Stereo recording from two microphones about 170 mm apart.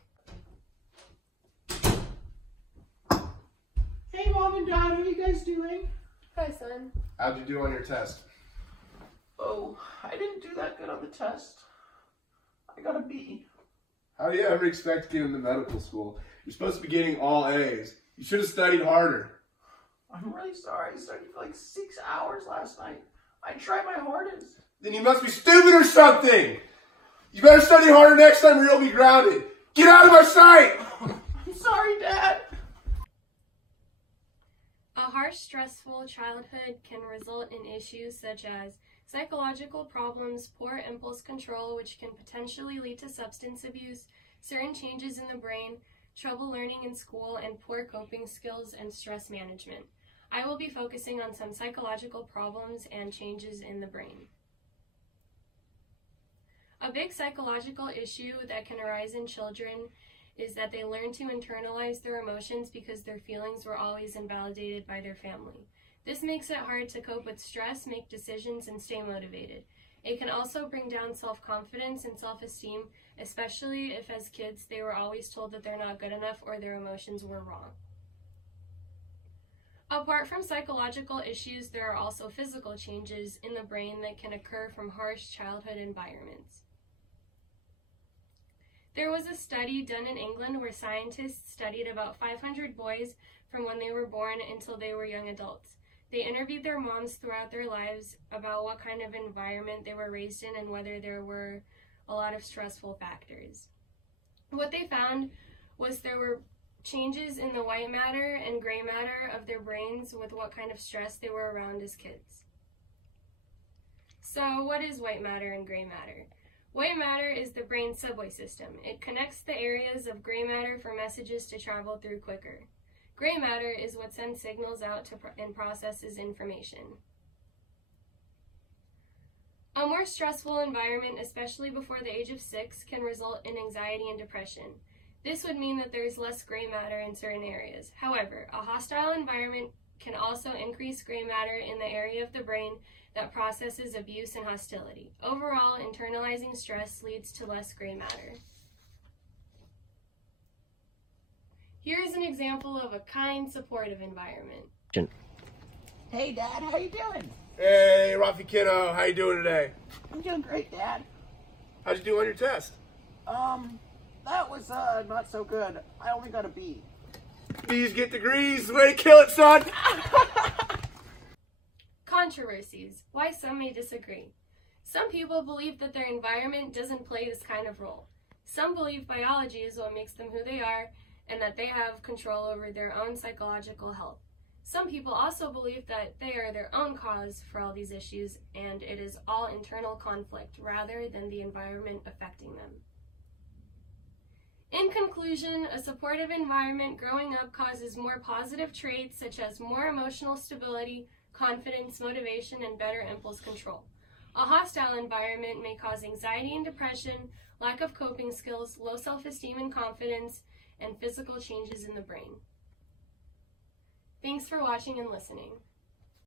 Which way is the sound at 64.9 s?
65° right (ahead or behind).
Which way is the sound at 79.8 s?
60° right (ahead or behind).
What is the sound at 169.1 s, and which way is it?
Speech, centre (ahead or behind).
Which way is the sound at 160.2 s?
15° right (ahead or behind).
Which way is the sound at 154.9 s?
10° right (ahead or behind).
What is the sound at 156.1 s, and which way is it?
A woman's voice, 30° right (ahead or behind).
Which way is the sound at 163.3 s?
15° right (ahead or behind).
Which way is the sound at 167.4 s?
15° left (ahead or behind).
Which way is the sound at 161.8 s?
5° left (ahead or behind).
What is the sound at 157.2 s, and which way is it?
A man's voice, 10° left (ahead or behind).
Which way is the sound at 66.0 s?
60° right (ahead or behind).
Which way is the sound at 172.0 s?
65° right (ahead or behind).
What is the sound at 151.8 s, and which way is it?
A woman's voice, 55° right (ahead or behind).